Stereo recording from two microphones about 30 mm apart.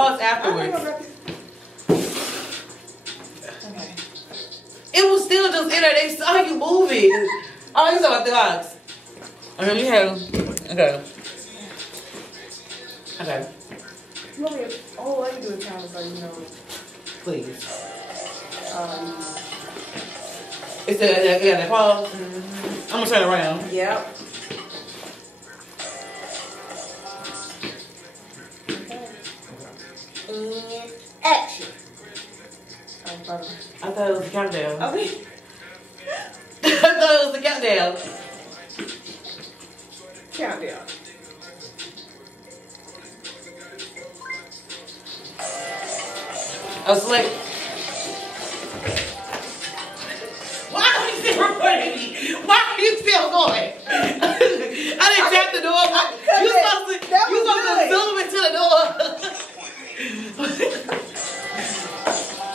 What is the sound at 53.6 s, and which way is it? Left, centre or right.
Chuckle, centre.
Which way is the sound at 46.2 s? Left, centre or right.
Right.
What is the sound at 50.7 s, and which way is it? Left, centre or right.
Music, left.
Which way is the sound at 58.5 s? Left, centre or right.
Centre.